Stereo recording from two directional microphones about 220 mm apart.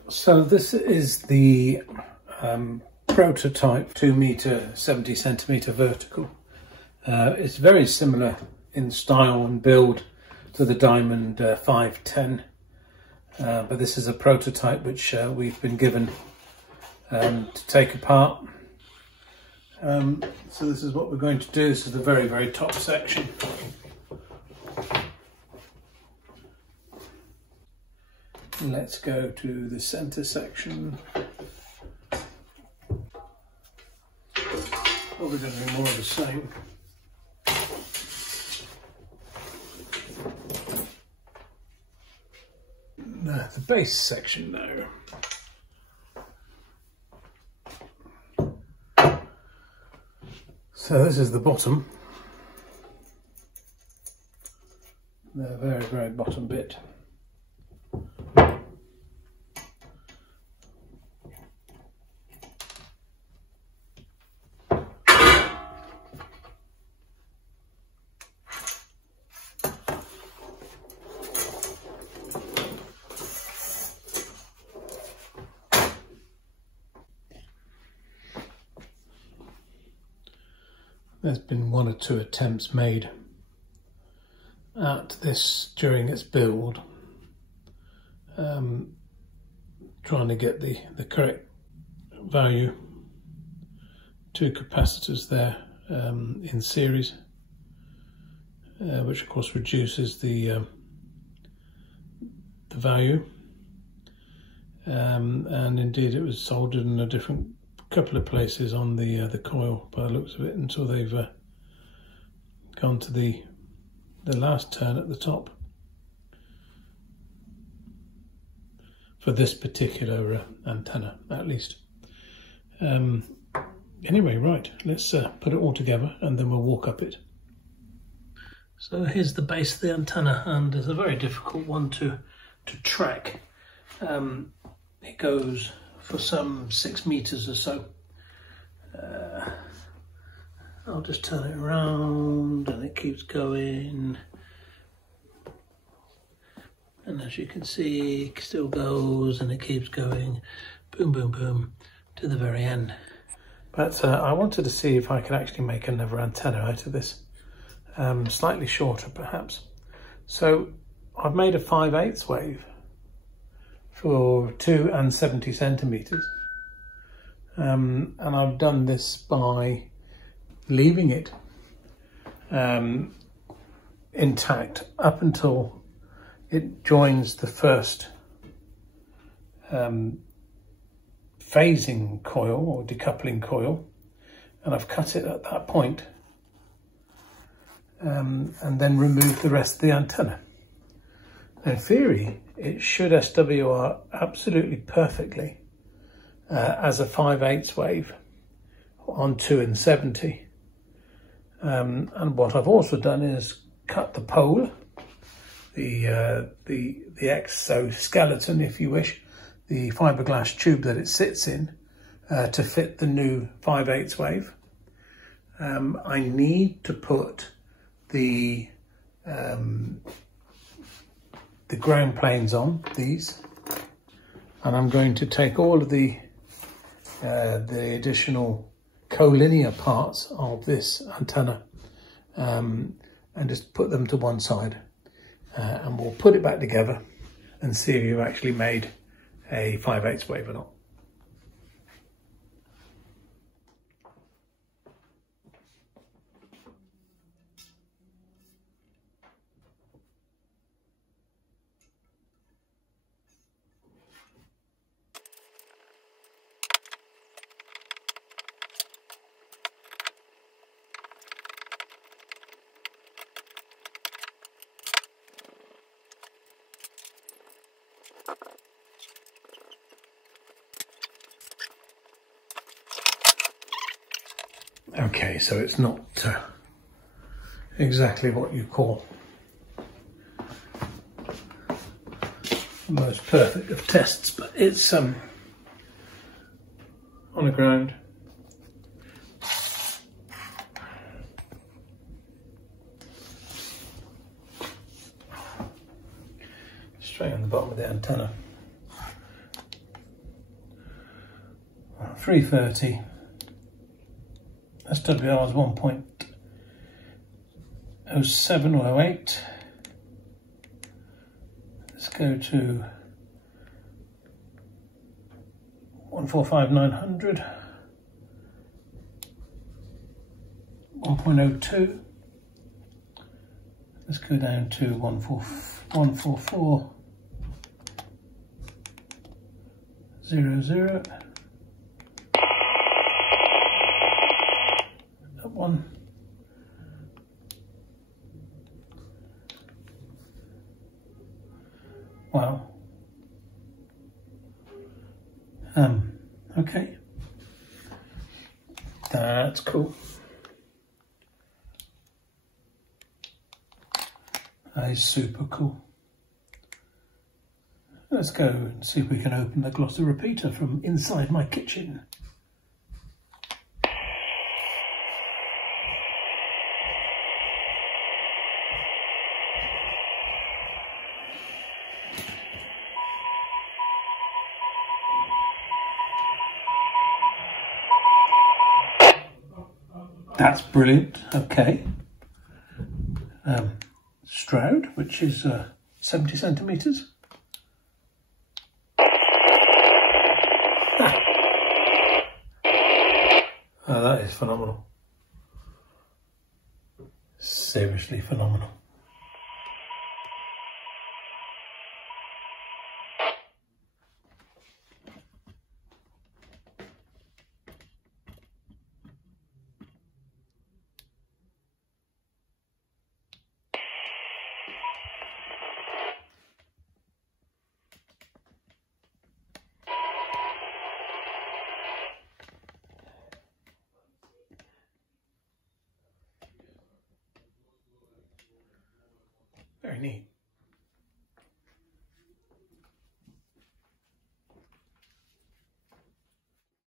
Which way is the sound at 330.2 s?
10° left (ahead or behind).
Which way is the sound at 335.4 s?
15° left (ahead or behind).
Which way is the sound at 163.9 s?
15° left (ahead or behind).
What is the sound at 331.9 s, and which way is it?
Radio, 15° left (ahead or behind).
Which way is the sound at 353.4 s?
30° left (ahead or behind).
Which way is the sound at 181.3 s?
10° left (ahead or behind).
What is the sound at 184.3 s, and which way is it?
Speech, 10° left (ahead or behind).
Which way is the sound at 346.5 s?
10° left (ahead or behind).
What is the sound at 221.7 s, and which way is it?
Speech, 10° left (ahead or behind).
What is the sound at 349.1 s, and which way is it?
Speech, 15° left (ahead or behind).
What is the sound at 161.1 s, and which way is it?
Speech, 10° left (ahead or behind).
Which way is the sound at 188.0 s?
15° left (ahead or behind).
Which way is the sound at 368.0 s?
20° left (ahead or behind).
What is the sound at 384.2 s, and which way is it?
Speech, 10° left (ahead or behind).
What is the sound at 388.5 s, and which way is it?
Radio, 15° left (ahead or behind).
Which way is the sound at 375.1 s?
15° left (ahead or behind).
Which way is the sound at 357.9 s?
15° left (ahead or behind).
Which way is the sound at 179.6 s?
5° left (ahead or behind).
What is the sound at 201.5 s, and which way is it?
Speech, 10° left (ahead or behind).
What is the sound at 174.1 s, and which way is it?
Speech, 10° left (ahead or behind).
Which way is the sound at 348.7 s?
20° left (ahead or behind).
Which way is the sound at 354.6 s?
15° left (ahead or behind).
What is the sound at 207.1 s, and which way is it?
Speech, 10° left (ahead or behind).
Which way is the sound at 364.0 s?
25° left (ahead or behind).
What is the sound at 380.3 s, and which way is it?
Speech, 10° left (ahead or behind).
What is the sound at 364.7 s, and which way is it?
Radio, 15° left (ahead or behind).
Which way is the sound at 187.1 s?
20° right (ahead or behind).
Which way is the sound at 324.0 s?
10° left (ahead or behind).